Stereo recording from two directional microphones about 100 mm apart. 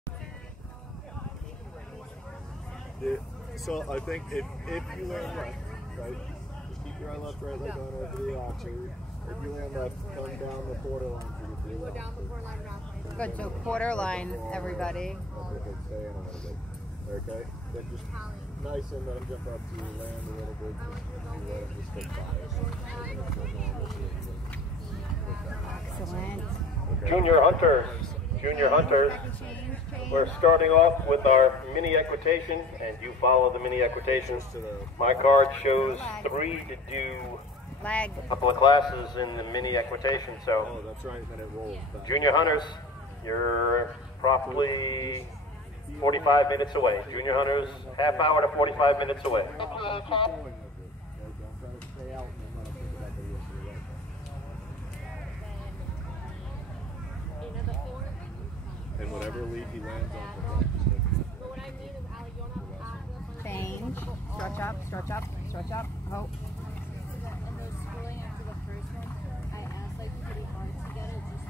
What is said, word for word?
The, so I think if, if you land left, right, just keep your eye left, right leg going over the axle. If you land left, come down the quarter line for your three. Go down the quarter line, round. Good, so quarter line, everybody. Okay, then just nice and let them jump up to you, land a little bit, just, you let them just take five. Excellent. Okay. Junior Hunters, Junior Hunters, we're starting off with our mini equitation, and you follow the mini equitation. My card shows three to do Leg. a couple of classes in the mini equitation, so oh, that's right, then it rolls back. Junior Hunters, you're probably forty-five minutes away. Junior Hunters, half hour to forty-five minutes away. And whatever lead he lands on. Change. Stretch up, stretch up, stretch up. Oh. And those schooling after the first one, I asked like pretty hard to get it just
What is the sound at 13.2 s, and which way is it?
Speech, 15° left (ahead or behind).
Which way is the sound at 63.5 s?
25° left (ahead or behind).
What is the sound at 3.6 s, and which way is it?
Speech, centre (ahead or behind).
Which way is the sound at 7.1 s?
5° left (ahead or behind).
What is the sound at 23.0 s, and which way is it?
Speech, 5° right (ahead or behind).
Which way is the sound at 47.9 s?
55° left (ahead or behind).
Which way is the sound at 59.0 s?
Centre (ahead or behind).